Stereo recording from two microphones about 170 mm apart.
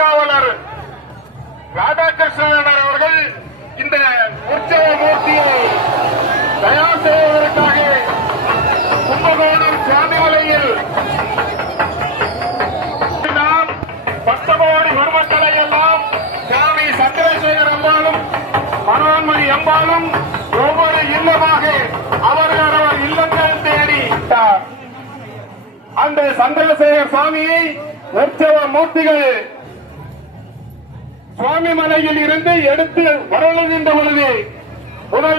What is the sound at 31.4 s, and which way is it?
A man's voice, 40° right (ahead or behind).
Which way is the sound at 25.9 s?
20° right (ahead or behind).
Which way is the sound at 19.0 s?
10° right (ahead or behind).